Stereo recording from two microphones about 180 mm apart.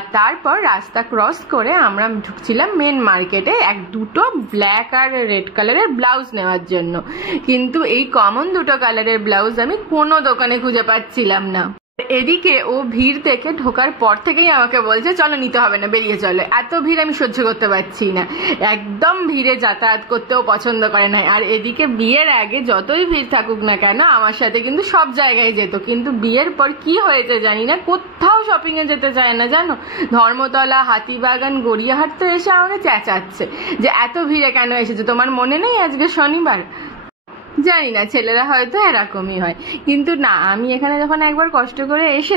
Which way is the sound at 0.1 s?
20° right (ahead or behind).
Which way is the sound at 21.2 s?
25° right (ahead or behind).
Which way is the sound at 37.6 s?
20° right (ahead or behind).